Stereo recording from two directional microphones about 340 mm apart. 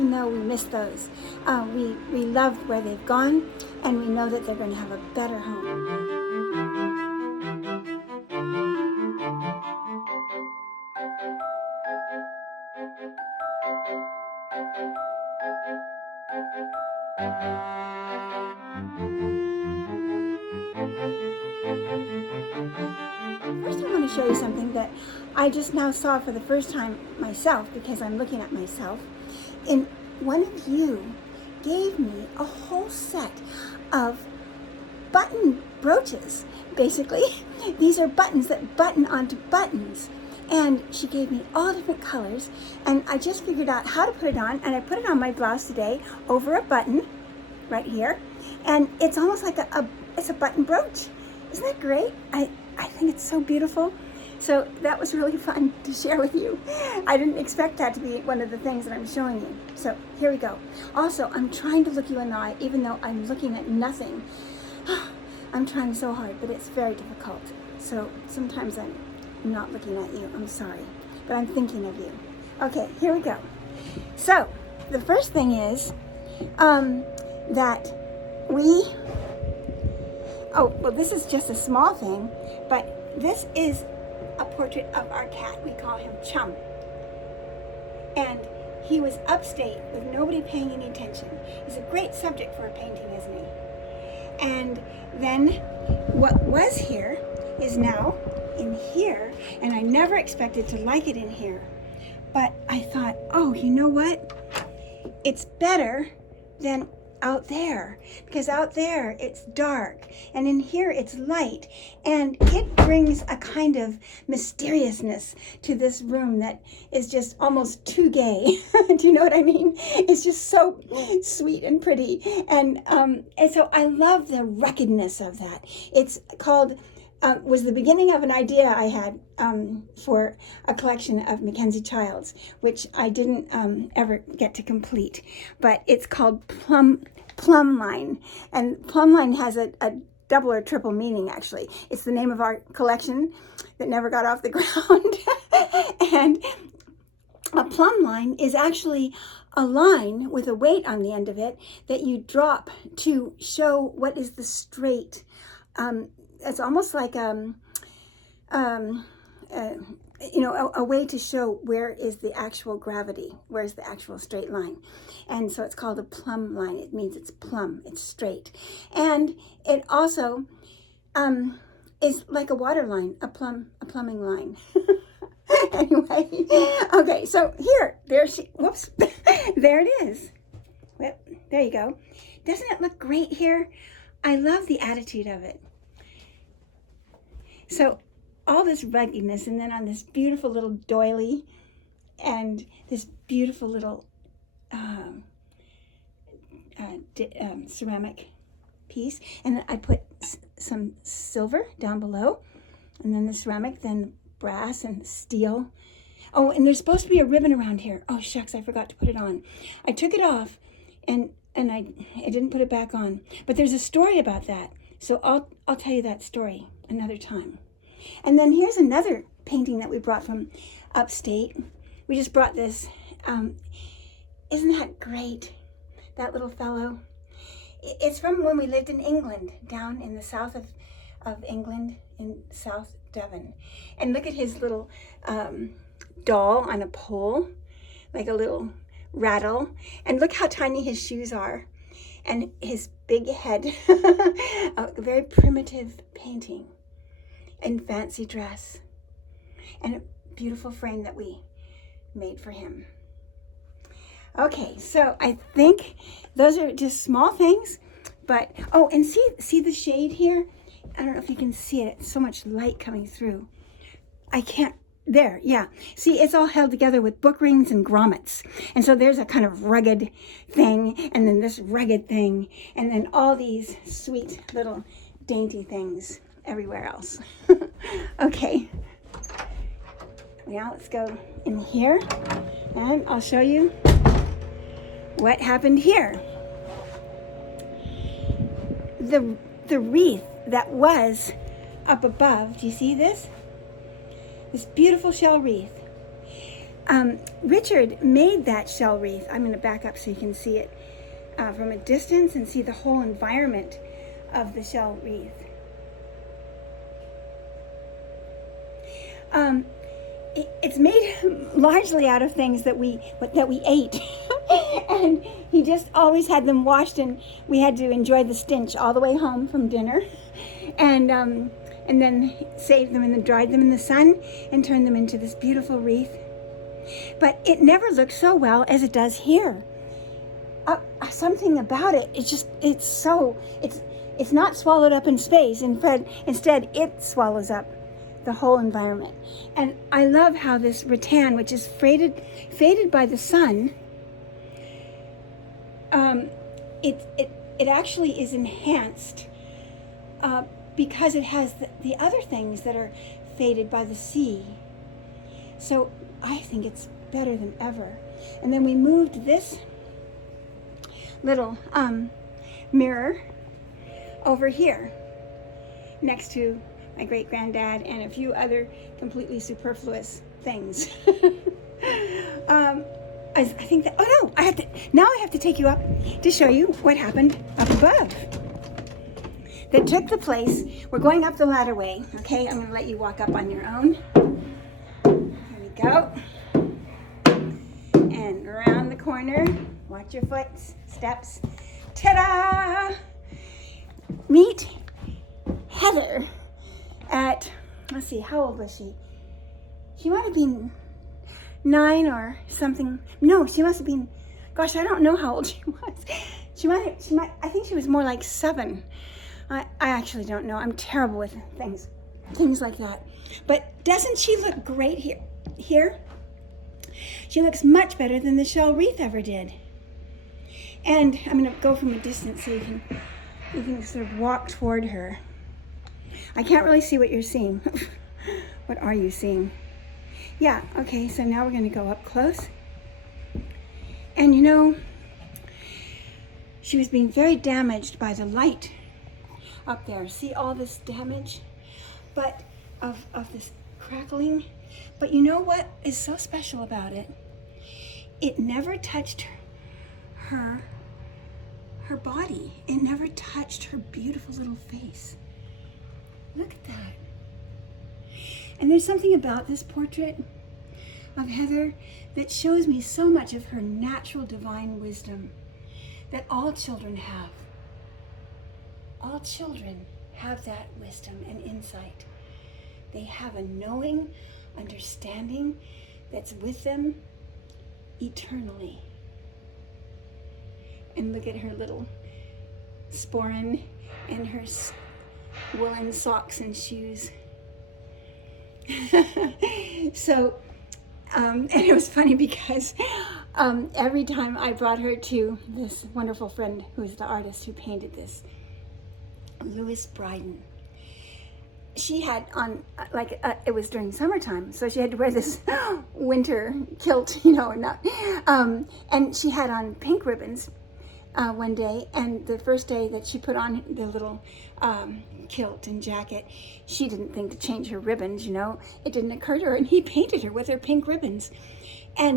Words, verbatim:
No, we miss those. Uh, we, we love where they've gone, and we know that they're going to have a better home. First, I want to show you something that I just now saw for the first time myself, because I'm looking at myself. And one of you gave me a whole set of button brooches, basically. These are buttons that button onto buttons. And she gave me all different colors, and I just figured out how to put it on, and I put it on my blouse today over a button right here, and it's almost like a, a it's a button brooch. Isn't that great? I, I think it's so beautiful. So that was really fun to share with you. I didn't expect that to be one of the things that I'm showing you. So here we go. Also, I'm trying to look you in the eye, even though I'm looking at nothing. I'm trying so hard, but it's very difficult. So sometimes I'm not looking at you. I'm sorry, but I'm thinking of you. Okay, here we go. So the first thing is um, that we, oh, well, this is just a small thing, but this is a portrait of our cat. We call him Chum. And he was upstate with nobody paying any attention. He's a great subject for a painting, isn't he? And then what was here is now in here, and I never expected to like it in here. But I thought, oh, you know what? It's better than out there, because out there it's dark and in here it's light, and it brings a kind of mysteriousness to this room that is just almost too gay. Do you know what I mean? It's just so sweet and pretty, and um, and so I love the ruggedness of that. It's called Uh, was the beginning of an idea I had um, for a collection of Mackenzie Childs, which I didn't um, ever get to complete. But it's called Plum Plum Line, and Plum Line has a, a double or triple meaning, actually. It's the name of our collection that never got off the ground. And a plumb line is actually a line with a weight on the end of it that you drop to show what is the straight. Um, It's almost like um, um, uh, you know, a, a way to show where is the actual gravity, where's the actual straight line. And so it's called a plumb line. It means it's plumb, it's straight. And it also um, is like a water line, a plumb, a plumbing line. Anyway, okay, so here, there she, whoops, there it is. Well, there you go. Doesn't it look great here? I love the attitude of it. So all this ruggedness, and then on this beautiful little doily and this beautiful little um, uh, um, ceramic piece. And then I put s some silver down below, and then the ceramic, then brass and steel. Oh, and there's supposed to be a ribbon around here. Oh, shucks, I forgot to put it on. I took it off, and and I, I didn't put it back on. But there's a story about that. So I'll, I'll tell you that story another time. And then here's another painting that we brought from upstate. We just brought this. Um, isn't that great? That little fellow. It's from when we lived in England, down in the south of, of England, in South Devon. And look at his little um, doll on a pole, like a little rattle. And look how tiny his shoes are. And his big head. A very primitive painting. And fancy dress. And a beautiful frame that we made for him. Okay, so I think those are just small things. But, oh, and see, see the shade here? I don't know if you can see it. It's so much light coming through. I can't, there, yeah. See, it's all held together with book rings and grommets. And so there's a kind of rugged thing, and then this rugged thing, and then all these sweet little dainty things everywhere else. Okay. Now let's go in here, and I'll show you what happened here. The, the wreath that was up above, do you see this? This beautiful shell wreath. Um, Richard made that shell wreath. I'm going to back up so you can see it uh, from a distance and see the whole environment of the shell wreath. Um, it, it's made largely out of things that we that we ate, and he just always had them washed, and we had to enjoy the stench all the way home from dinner, and. Um, and then saved them and then dried them in the sun and turned them into this beautiful wreath. But it never looked so well as it does here. Uh, something about it, it's just, it's so, it's it's not swallowed up in space. Instead, instead, it swallows up the whole environment. And I love how this rattan, which is faded, faded by the sun, um, it, it, it actually is enhanced uh, because it has the, the other things that are faded by the sea. So I think it's better than ever. And then we moved this little um, mirror over here next to my great-granddad and a few other completely superfluous things. um, I, I think that, oh no, I have to, now I have to take you up to show you what happened up above. That took the place, we're going up the ladder way, okay? I'm gonna let you walk up on your own. Here we go. And around the corner, watch your foot, steps. Ta-da! Meet Heather at, let's see, how old was she? She might have been nine or something. No, she must have been, gosh, I don't know how old she was. She might, have, she might, I think she was more like seven. I, I actually don't know. I'm terrible with things, things like that. But doesn't she look great here? Here? She looks much better than the shell wreath ever did. And I'm going to go from a distance so you can, you can sort of walk toward her. I can't really see what you're seeing. What are you seeing? Yeah, okay, so now we're going to go up close. And you know, she was being very damaged by the light up there. See all this damage but of, of this crackling? But you know what is so special about it? It never touched her, her body. It never touched her beautiful little face. Look at that. And there's something about this portrait of Heather that shows me so much of her natural divine wisdom that all children have. All children have that wisdom and insight. They have a knowing, understanding that's with them eternally. And look at her little sporran and her woolen socks and shoes. So, um, and it was funny because um, every time I brought her to this wonderful friend who's the artist who painted this, Louis Bryden, she had on, like, uh, it was during summertime, so she had to wear this winter kilt, you know, not, um, and she had on pink ribbons uh, one day, and the first day that she put on the little um, kilt and jacket, she didn't think to change her ribbons, you know, it didn't occur to her, and he painted her with her pink ribbons.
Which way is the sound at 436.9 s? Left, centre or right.
Centre.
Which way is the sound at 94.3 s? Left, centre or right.
Centre.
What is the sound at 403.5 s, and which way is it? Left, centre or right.
A woman's voice, centre.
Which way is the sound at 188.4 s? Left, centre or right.
Left.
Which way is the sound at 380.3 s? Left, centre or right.
Centre.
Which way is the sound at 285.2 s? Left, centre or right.
Left.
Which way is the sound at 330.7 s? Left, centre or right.
Centre.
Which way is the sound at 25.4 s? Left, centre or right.
Centre.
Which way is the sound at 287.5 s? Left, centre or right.
Centre.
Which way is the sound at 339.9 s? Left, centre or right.
Left.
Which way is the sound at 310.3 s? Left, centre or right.
Left.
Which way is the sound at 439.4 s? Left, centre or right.
Centre.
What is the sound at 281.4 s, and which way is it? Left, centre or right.
A woman's voice, centre.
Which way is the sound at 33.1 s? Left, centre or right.
Centre.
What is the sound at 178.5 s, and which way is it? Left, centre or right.
A woman's voice, left.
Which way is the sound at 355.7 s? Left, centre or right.
Centre.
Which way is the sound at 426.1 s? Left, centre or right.
Left.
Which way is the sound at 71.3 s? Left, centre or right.
Centre.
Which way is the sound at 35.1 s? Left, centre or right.
Centre.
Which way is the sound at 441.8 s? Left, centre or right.
Right.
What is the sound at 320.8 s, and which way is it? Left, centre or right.
A woman's voice, left.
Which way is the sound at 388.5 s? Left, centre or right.
Centre.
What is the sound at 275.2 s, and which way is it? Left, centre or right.
A woman's voice, centre.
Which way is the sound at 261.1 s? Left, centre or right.
Left.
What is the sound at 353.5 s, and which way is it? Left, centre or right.
A woman's voice, left.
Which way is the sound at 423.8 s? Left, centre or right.
Centre.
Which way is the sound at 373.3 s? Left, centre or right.
Left.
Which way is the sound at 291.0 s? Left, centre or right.
Left.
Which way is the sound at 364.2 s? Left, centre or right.
Left.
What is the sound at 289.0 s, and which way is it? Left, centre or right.
A woman's voice, centre.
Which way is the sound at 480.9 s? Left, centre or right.
Right.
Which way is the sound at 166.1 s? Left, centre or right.
Centre.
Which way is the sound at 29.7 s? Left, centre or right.
Centre.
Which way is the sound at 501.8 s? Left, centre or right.
Centre.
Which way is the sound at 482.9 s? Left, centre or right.
Right.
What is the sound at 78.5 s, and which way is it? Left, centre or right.
A woman's voice, centre.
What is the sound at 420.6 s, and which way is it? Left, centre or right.
A woman's voice, right.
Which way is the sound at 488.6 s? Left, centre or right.
Right.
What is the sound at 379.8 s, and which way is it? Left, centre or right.
Speech, centre.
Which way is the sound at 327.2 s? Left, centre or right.
Left.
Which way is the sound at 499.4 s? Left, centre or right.
Right.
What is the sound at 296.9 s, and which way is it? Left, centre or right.
Speech, left.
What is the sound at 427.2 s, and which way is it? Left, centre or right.
A woman's voice, left.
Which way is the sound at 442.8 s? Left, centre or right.
Right.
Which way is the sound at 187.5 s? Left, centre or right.
Left.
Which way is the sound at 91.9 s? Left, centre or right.
Centre.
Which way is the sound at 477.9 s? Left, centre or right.
Centre.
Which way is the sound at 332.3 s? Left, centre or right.
Centre.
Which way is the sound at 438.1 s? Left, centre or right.
Right.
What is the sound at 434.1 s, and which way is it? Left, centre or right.
A woman's voice, left.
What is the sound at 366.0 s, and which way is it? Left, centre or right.
A woman's voice, left.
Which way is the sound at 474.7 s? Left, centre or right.
Right.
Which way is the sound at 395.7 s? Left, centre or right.
Centre.